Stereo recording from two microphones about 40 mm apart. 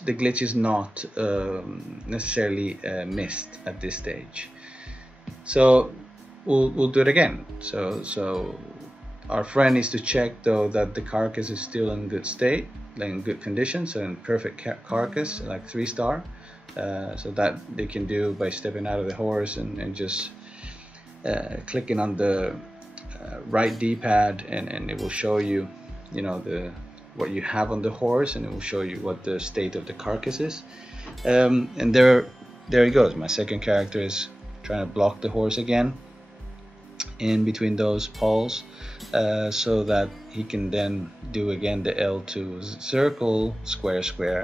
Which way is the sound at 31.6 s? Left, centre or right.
Centre.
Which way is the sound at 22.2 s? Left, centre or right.
Right.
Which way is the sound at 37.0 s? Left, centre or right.
Centre.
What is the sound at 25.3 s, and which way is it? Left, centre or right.
Speech, centre.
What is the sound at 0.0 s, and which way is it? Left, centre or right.
Speech, right.